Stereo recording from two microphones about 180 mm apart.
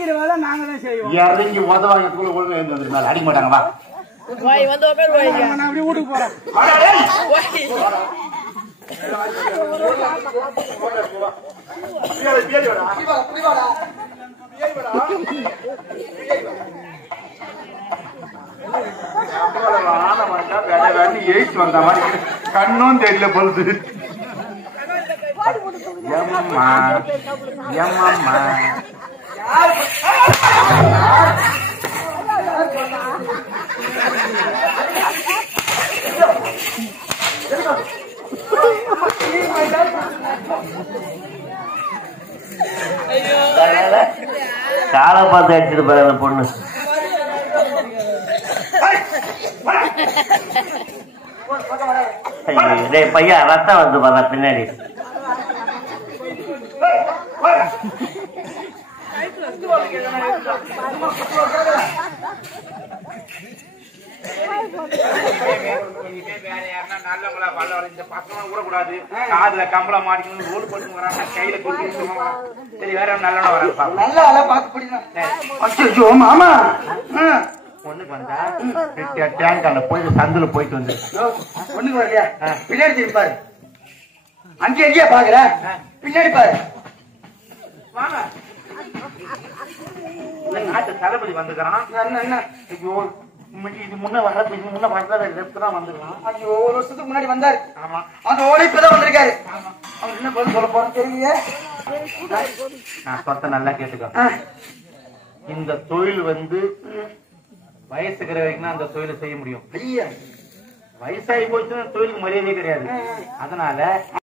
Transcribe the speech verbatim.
நாங்க தான் செய்வோம். இறங்கி உதவாங்கத்துக்குள்ள ஒழுங்கா எழுந்து மேல அடிக்க மாட்டாங்க. வா வாய் வந்து உட்கார் வாய். நான் அப்படியே வீட்டுக்கு போறேன். கண்ணும் தெரியல பொழுது. எம்மம்மா எம்மம்மா காலை பார்த்து அடிச்சுட்டு போற அந்த பொண்ணு. பையா ரத்தம் வந்து பாரு பின்னாடி. நல்லவங்களா பல்ல இந்த பசங்க கூட கூடாது. காதுல கம்பள மாட்டிக்கணும் ரோடு போட்டு கையில சரி வேற நல்லவனா வர நல்ல பார்த்து மாமா ஒண்ணுக்கு வந்தா டேங்க் அந்த போயிட்டு சந்துல போயிட்டு வந்து ஒண்ணுக்கு வரலையா பின்னாடி திரும்பி பாரு. அங்கே எங்கேயா பாக்குற பின்னாடி பாரு. வாங்க நாட்டு தளபதி வந்துக்கிறான். ஐயோ இது முன்ன வர முன்ன வரதான் வந்துருக்கான். ஐயோ ஒரு வருஷத்துக்கு முன்னாடி வந்தாரு. ஆமா அந்த ஓடி இப்பதான் வந்திருக்காரு. அவர் என்ன பதில் சொல்ல போறோம் தெரியலையே. நான் சொத்த நல்லா கேட்டுக்கோ. இந்த தொழில் வந்து வயசுக்கிற வரைக்கும் அந்த தொழிலை செய்ய முடியும். வயசாகி போச்சுன்னா தொழிலுக்கு மரியாதை கிடையாது. அதனால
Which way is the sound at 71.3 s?
5° right (ahead or behind).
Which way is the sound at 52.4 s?
10° right (ahead or behind).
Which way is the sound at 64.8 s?
75° left (ahead or behind).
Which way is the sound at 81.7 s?
5° right (ahead or behind).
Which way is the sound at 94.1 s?
5° right (ahead or behind).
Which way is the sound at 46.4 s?
60° right (ahead or behind).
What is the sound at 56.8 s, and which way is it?
Bow-wow, 10° right (ahead or behind).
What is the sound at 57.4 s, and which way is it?
Dog, 10° right (ahead or behind).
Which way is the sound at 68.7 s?
5° right (ahead or behind).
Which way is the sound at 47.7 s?
70° left (ahead or behind).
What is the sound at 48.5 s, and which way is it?
Chuckle, 65° left (ahead or behind).